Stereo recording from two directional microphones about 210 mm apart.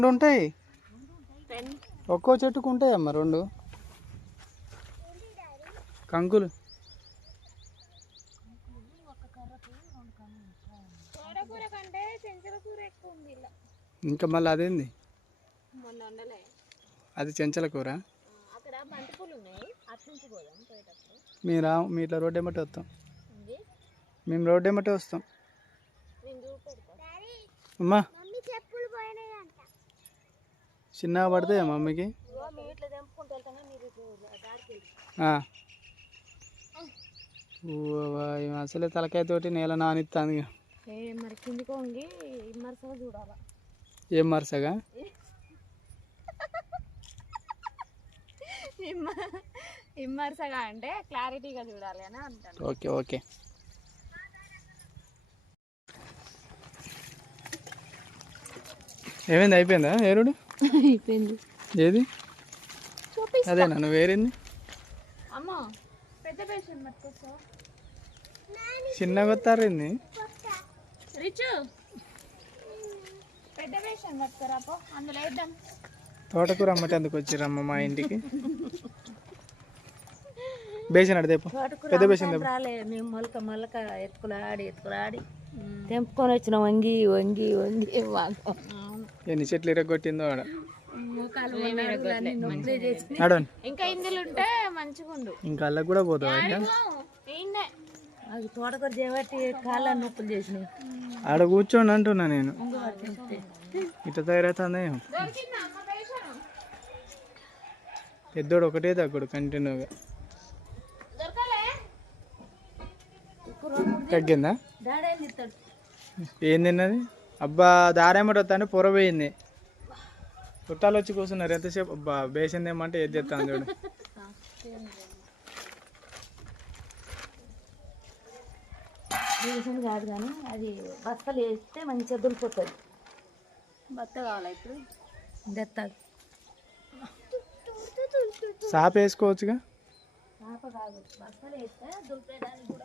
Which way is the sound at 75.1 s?
50° left (ahead or behind).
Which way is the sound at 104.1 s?
5° left (ahead or behind).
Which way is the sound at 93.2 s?
10° left (ahead or behind).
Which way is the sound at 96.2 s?
55° left (ahead or behind).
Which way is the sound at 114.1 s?
Centre (ahead or behind).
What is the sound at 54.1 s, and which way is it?
Clip-clop, 55° right (ahead or behind).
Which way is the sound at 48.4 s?
Centre (ahead or behind).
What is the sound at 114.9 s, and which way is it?
Speech, 60° right (ahead or behind).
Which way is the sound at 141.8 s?
15° right (ahead or behind).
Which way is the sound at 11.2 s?
30° left (ahead or behind).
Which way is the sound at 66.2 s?
45° left (ahead or behind).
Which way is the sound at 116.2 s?
Centre (ahead or behind).